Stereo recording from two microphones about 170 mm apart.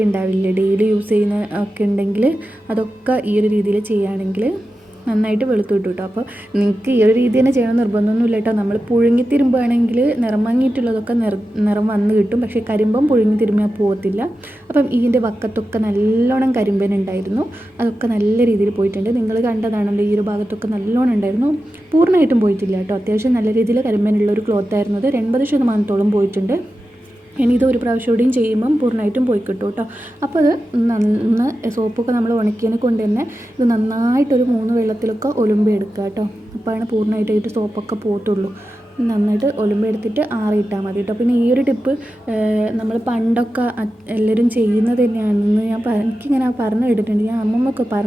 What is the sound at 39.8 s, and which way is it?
A woman's voice, 15° right (ahead or behind).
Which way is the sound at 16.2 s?
15° right (ahead or behind).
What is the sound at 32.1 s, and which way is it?
A woman's voice, 15° right (ahead or behind).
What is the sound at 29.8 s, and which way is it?
A woman's voice, 20° right (ahead or behind).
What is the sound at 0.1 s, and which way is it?
A woman's voice, 10° right (ahead or behind).